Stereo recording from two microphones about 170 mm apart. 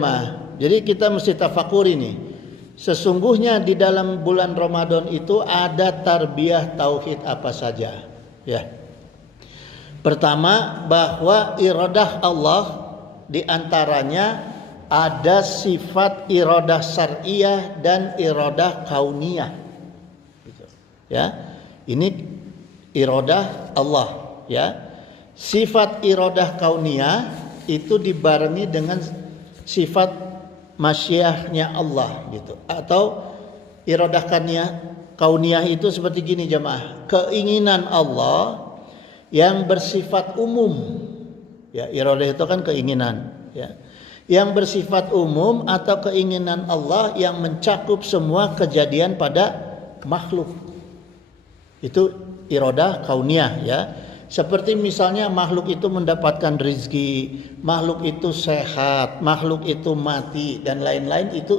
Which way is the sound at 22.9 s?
45° left (ahead or behind).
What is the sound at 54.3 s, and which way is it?
A man's voice, 45° left (ahead or behind).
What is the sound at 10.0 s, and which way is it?
A man's voice, 40° left (ahead or behind).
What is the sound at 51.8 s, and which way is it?
A man's voice, 35° left (ahead or behind).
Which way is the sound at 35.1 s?
30° left (ahead or behind).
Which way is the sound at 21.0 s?
40° left (ahead or behind).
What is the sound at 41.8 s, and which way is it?
A man's voice, 35° left (ahead or behind).